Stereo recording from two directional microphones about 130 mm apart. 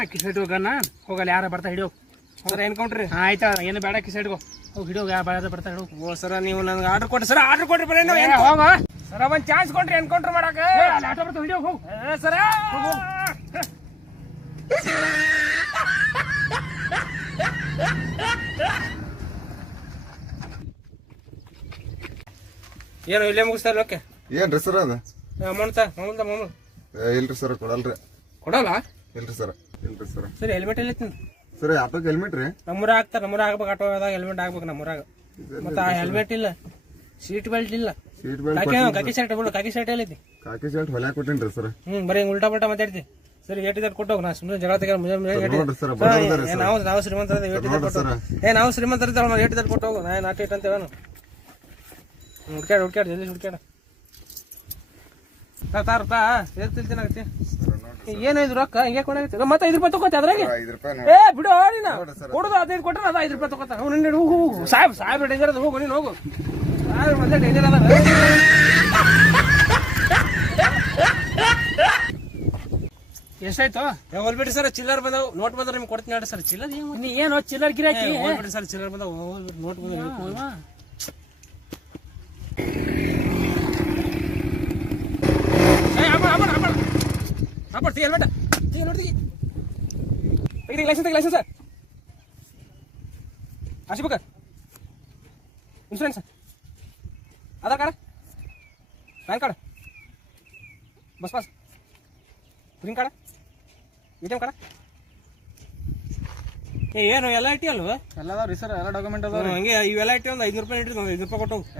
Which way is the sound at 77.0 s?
20° right (ahead or behind).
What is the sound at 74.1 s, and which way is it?
A man's voice, 20° left (ahead or behind).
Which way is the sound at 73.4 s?
15° right (ahead or behind).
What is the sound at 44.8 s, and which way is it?
Speech, centre (ahead or behind).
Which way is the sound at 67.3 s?
5° right (ahead or behind).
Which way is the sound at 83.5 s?
40° right (ahead or behind).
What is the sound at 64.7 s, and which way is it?
Speech, 15° right (ahead or behind).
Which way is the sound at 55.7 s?
5° left (ahead or behind).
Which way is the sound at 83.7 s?
15° right (ahead or behind).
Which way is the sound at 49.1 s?
35° right (ahead or behind).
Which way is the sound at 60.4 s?
20° left (ahead or behind).